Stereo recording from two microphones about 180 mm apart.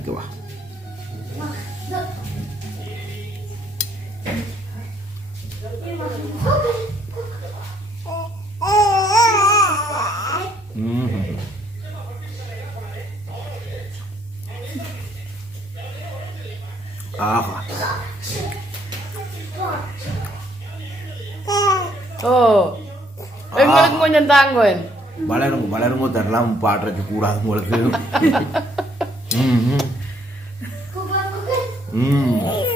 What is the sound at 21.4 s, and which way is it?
Babbling, 20° left (ahead or behind).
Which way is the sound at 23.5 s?
Centre (ahead or behind).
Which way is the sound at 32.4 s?
25° left (ahead or behind).